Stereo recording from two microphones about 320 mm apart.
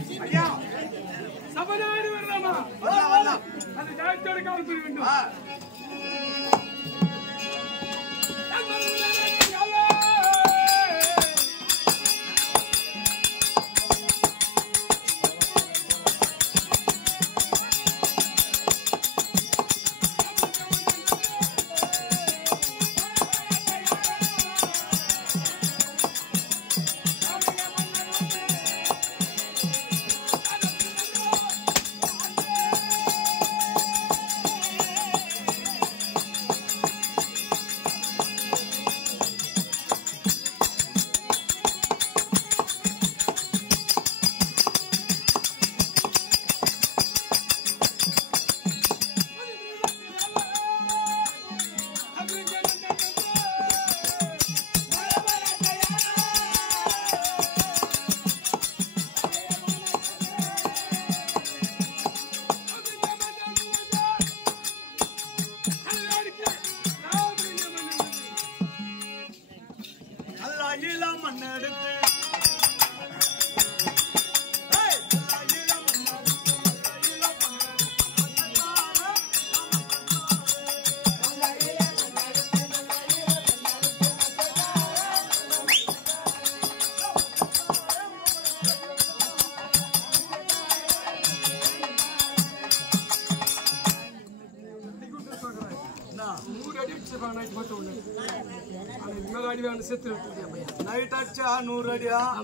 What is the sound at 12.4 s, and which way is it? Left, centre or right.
Music, centre.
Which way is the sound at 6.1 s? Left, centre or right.
Centre.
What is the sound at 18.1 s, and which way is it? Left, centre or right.
Music, centre.